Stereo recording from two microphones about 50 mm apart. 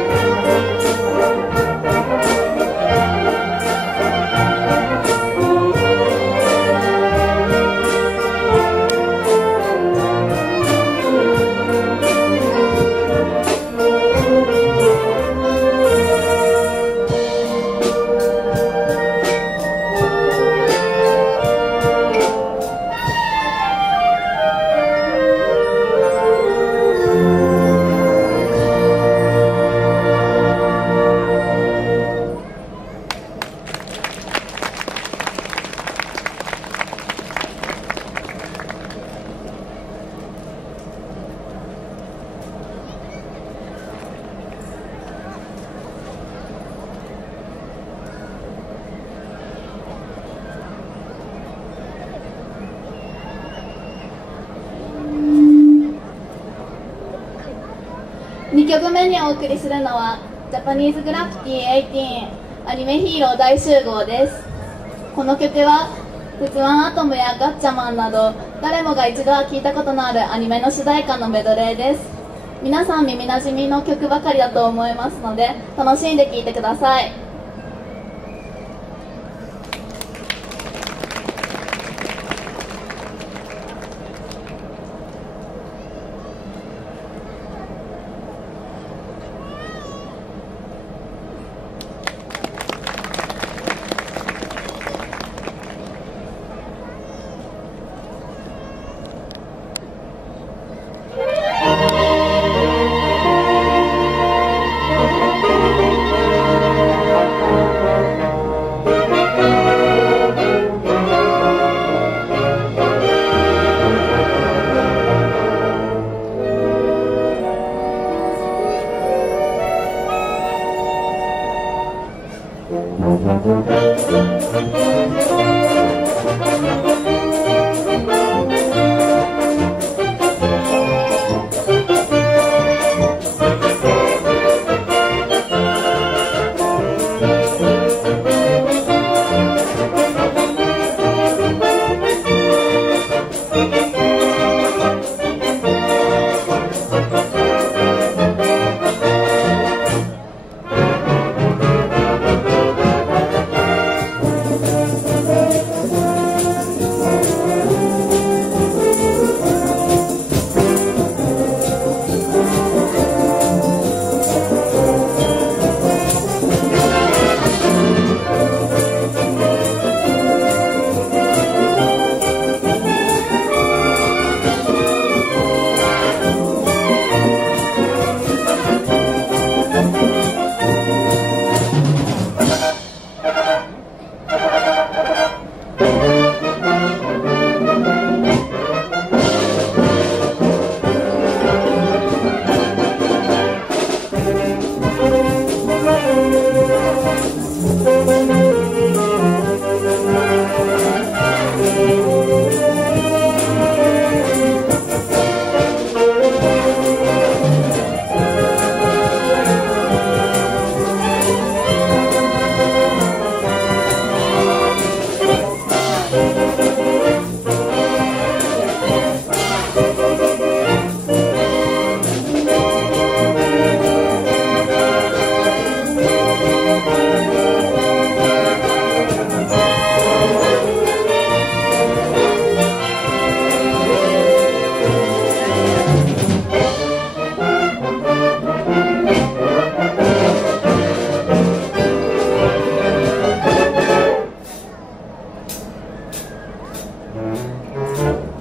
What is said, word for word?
にきょくめにお送りするのはジャパニーズグラフィティエイティーンアニメヒーロー大集合です。この曲は鉄腕アトムやガッチャマンなど誰もが一度は聴いたことのあるアニメの主題歌のメドレーです。皆さん耳なじみの曲ばかりだと思いますので楽しんで聴いてください。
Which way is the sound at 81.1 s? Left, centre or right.
Left.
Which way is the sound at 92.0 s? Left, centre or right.
Left.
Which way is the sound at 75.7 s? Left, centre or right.
Right.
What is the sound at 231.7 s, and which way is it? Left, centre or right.
Music, centre.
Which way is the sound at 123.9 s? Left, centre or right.
Centre.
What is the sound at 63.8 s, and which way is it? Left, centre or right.
A woman's voice, centre.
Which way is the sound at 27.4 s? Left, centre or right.
Centre.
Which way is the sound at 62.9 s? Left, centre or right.
Centre.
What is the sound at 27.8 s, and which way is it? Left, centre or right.
Music, left.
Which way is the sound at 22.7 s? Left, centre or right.
Centre.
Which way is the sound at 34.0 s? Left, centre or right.
Left.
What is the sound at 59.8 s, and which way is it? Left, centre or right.
A woman's voice, right.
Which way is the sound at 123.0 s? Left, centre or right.
Centre.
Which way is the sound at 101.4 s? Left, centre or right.
Centre.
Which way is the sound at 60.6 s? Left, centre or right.
Centre.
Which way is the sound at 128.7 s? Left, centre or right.
Centre.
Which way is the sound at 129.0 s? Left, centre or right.
Centre.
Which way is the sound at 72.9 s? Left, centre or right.
Right.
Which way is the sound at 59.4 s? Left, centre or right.
Centre.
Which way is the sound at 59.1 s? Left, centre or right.
Centre.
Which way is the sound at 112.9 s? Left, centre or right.
Centre.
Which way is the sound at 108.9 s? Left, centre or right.
Centre.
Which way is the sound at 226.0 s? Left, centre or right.
Centre.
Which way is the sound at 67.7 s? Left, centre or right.
Right.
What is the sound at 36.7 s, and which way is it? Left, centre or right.
Applause, left.